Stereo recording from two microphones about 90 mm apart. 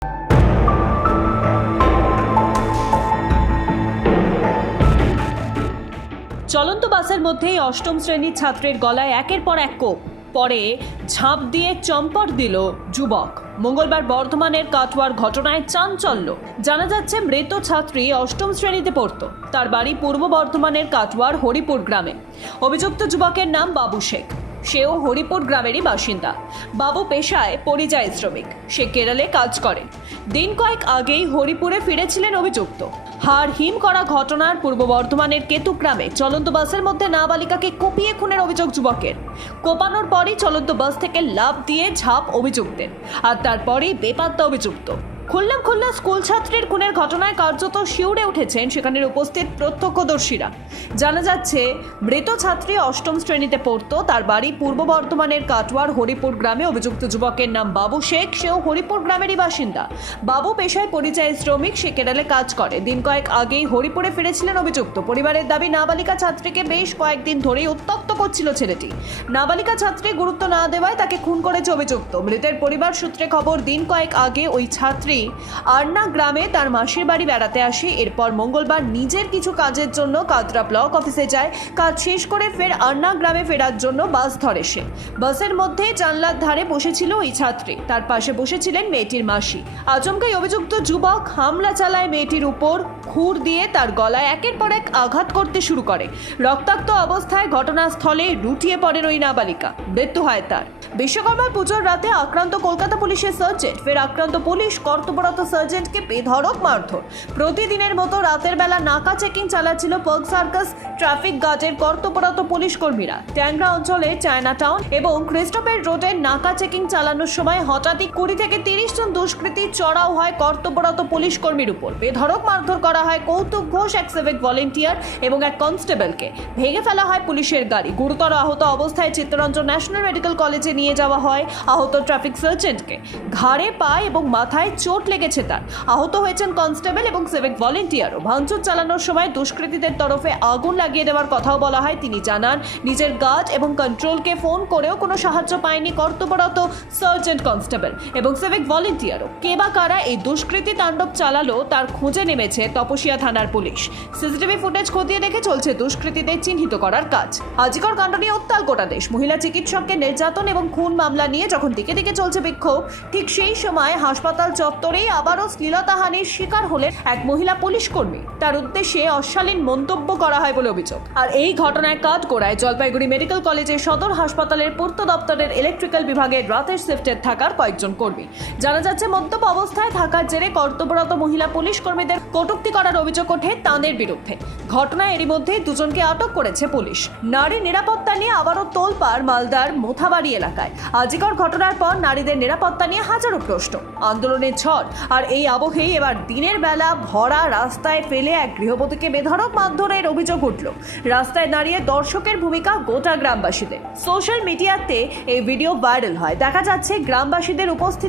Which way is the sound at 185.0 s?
50° right (ahead or behind).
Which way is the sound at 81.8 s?
40° right (ahead or behind).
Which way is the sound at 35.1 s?
70° right (ahead or behind).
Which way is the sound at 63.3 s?
55° right (ahead or behind).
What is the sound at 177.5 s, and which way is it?
A woman's voice, 40° right (ahead or behind).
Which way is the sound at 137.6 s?
65° right (ahead or behind).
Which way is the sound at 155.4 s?
40° right (ahead or behind).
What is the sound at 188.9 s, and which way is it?
A woman's voice, 40° right (ahead or behind).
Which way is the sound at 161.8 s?
45° right (ahead or behind).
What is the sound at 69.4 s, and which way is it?
A woman's voice, 40° right (ahead or behind).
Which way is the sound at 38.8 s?
70° right (ahead or behind).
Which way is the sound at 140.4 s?
60° right (ahead or behind).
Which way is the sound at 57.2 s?
60° right (ahead or behind).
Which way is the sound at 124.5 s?
55° right (ahead or behind).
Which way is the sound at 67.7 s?
45° right (ahead or behind).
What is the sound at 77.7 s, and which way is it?
A woman's voice, 45° right (ahead or behind).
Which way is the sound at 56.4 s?
60° right (ahead or behind).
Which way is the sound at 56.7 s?
35° right (ahead or behind).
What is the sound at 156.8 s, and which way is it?
A woman's voice, 65° right (ahead or behind).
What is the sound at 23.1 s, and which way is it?
A woman's voice, 50° right (ahead or behind).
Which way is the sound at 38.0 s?
70° right (ahead or behind).